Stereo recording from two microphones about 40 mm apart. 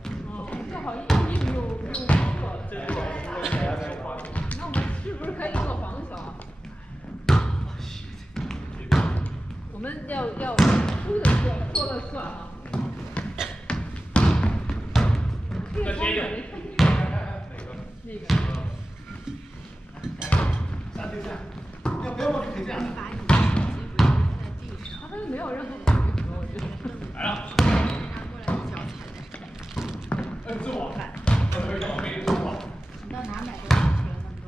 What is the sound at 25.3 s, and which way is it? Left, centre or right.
Speech, left.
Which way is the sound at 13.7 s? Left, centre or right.
Left.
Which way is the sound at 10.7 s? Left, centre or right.
Left.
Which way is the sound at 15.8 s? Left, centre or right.
Left.